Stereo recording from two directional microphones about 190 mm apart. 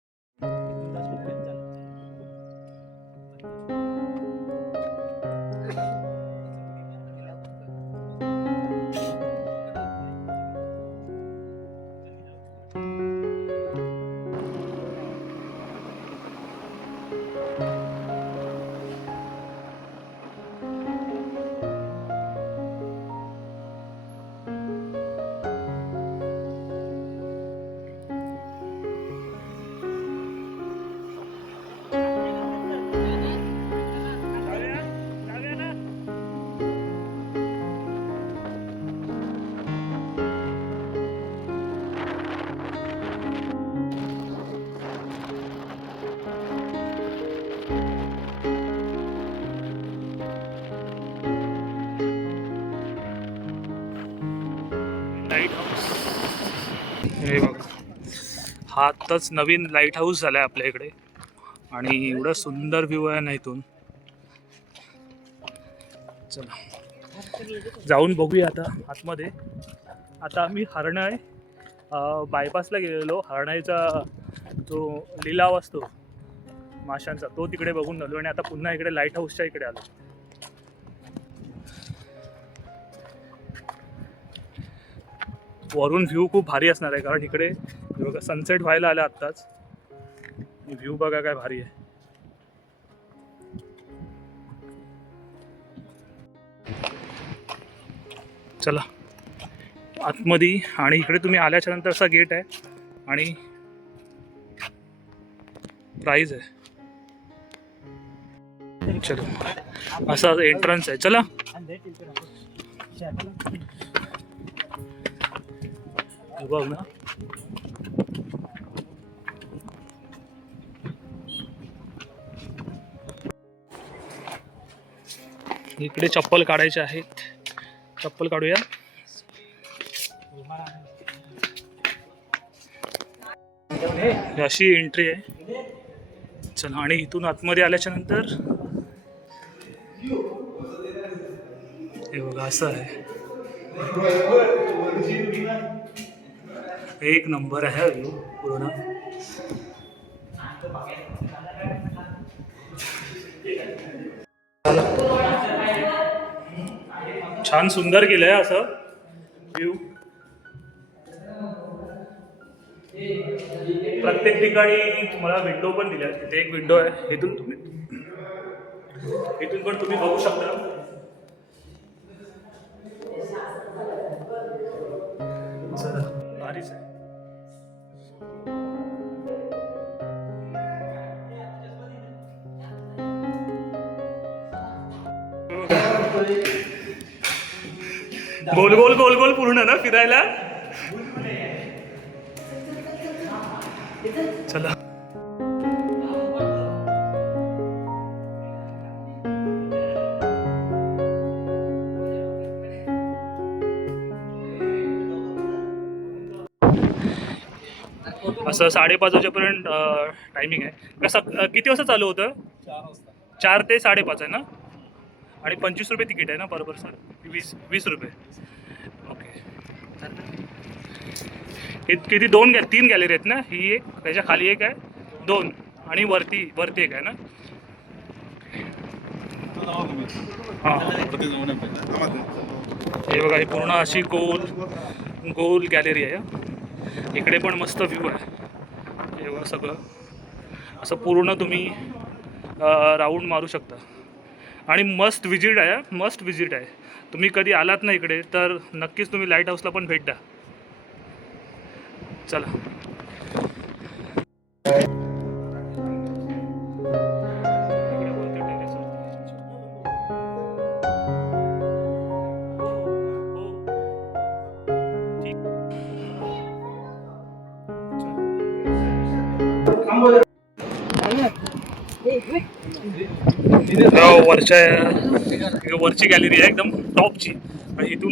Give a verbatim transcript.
Light house हे बघा, हा आत्ताच नवीन लाईट हाऊस झालाय आपल्या इकडे आणि एवढा सुंदर व्ह्यू आहे ना इथून. चला जाऊन बघूया आता आतमध्ये. आता आम्ही हरणाई बायपासला गेलेलो, हरणाईचा जो लिलाव असतो माशांचा तो तिकडे बघून आलो आणि आता पुन्हा इकडे लाईट हाऊसच्या इकडे आलो. वरून व्ह्यू खूप भारी असणार आहे कारण इकडे बघा सनसेट व्हायला आला आत्ताच. व्ह्यू बघा काय भारी आहे. चला आतमध्ये, आणि इकडे तुम्ही आल्याच्या नंतर असा गेट आहे आणि प्राइज आहे. चलो असा एंट्रन्स आहे. चला बघ ना, इकडे चप्पल काढायचे आहेत. चप्पल काढूया. अशी एंट्री आहे. चला आणि इथून आतमध्ये आल्याच्या नंतर हे बघा असं आहे. एक नंबर आहे व्ह्यू पूर्ण. छान सुंदर केलंय असं व्ह्यू. प्रत्येक ठिकाणी तुम्हाला विंडो पण दिल्या. तिथे एक विंडो आहे, इथून तुम्ही इथून पण तुम्ही बघू शकता. भारीच आहे. गोल गोल गोल गोल पूर्ण ना फिरायला. चला असं साडेपाच वाजेपर्यंत टायमिंग आहे. कसं किती वाजता चालू होतं? चार वाजता. चार ते साडेपाच आहे ना. आणि पंचवीस रुपये तिकीट आहे ना पर पर्सन. वीस वीस रुपये. ओके. किती दोन गॅ तीन गॅलरी आहेत ना. ही एक, त्याच्या खाली एक आहे, दोन, आणि वरती वरती एक आहे ना. हां हे बघा, ही पूर्ण अशी गोल गोल गॅलरी आहे. इकडे पण मस्त व्ह्यू आहे. हे बघा सगळं असं पूर्ण तुम्ही राऊंड मारू शकता. आणि मस्ट विजिट आहे, मस्ट विजिट आहे. तुम्ही कधी आलात ना इकडे तर नक्कीच तुम्ही लाईट हाऊसला पण भेट द्या. चला वरच्या वरची गॅलरी आहे एकदम टॉपची. आणि इथून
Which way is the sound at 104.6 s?
Centre (ahead or behind).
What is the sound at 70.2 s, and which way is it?
Speech, 10° right (ahead or behind).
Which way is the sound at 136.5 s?
Centre (ahead or behind).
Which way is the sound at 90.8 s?
10° left (ahead or behind).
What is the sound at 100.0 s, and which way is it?
Speech, 5° left (ahead or behind).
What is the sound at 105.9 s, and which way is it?
Speech, centre (ahead or behind).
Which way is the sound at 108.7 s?
Centre (ahead or behind).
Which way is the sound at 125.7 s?
Centre (ahead or behind).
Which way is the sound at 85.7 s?
5° left (ahead or behind).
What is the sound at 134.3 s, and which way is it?
Speech, centre (ahead or behind).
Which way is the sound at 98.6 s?
5° left (ahead or behind).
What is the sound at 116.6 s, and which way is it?
Speech, 10° right (ahead or behind).